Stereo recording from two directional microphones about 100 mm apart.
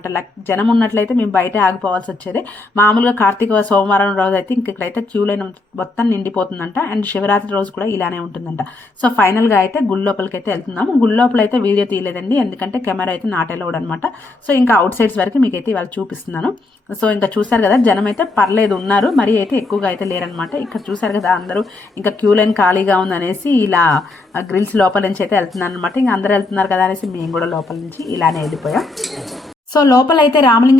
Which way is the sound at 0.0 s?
25° left (ahead or behind).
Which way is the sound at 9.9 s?
15° left (ahead or behind).